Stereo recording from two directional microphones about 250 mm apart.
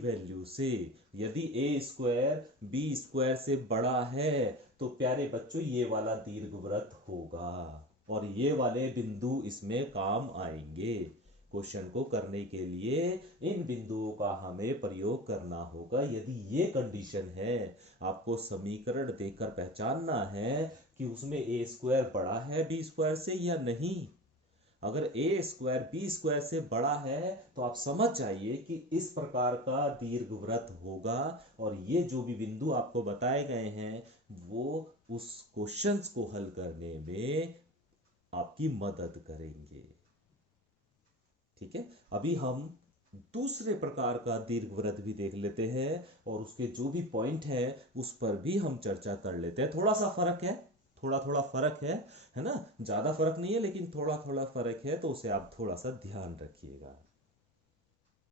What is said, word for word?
Value से। यदि ए square B square से बड़ा है तो प्यारे बच्चों ये वाला दीर्घवृत्त होगा और ये वाले बिंदु इसमें काम आएंगे। क्वेश्चन को करने के लिए इन बिंदुओं का हमें प्रयोग करना होगा। यदि ये कंडीशन है, आपको समीकरण देखकर पहचानना है कि उसमें ए स्क्वायर बड़ा है बी स्क्वायर से या नहीं। अगर ए स्क्वायर बी स्क्वायर से बड़ा है तो आप समझ जाइए कि इस प्रकार का दीर्घवृत्त होगा और ये जो भी बिंदु आपको बताए गए हैं वो उस क्वेश्चंस को हल करने में आपकी मदद करेंगे। ठीक है, अभी हम दूसरे प्रकार का दीर्घवृत्त भी देख लेते हैं और उसके जो भी पॉइंट है उस पर भी हम चर्चा कर लेते हैं। थोड़ा सा फर्क है, थोड़ा थोड़ा फर्क है है ना, ज्यादा फर्क नहीं है लेकिन थोड़ा थोड़ा फर्क है, तो उसे आप थोड़ा सा ध्यान रखिएगा।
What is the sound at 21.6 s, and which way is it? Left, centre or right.
Speech, centre.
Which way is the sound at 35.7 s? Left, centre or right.
Right.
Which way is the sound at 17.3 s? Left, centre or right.
Right.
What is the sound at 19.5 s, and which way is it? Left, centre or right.
Speech, right.